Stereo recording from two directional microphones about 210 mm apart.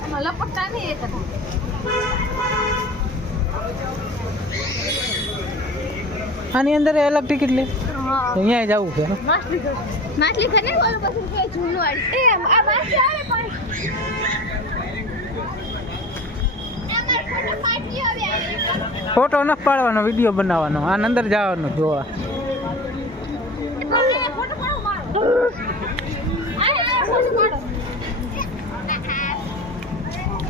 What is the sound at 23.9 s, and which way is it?
Chatter, 20° left (ahead or behind).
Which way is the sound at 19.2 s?
5° left (ahead or behind).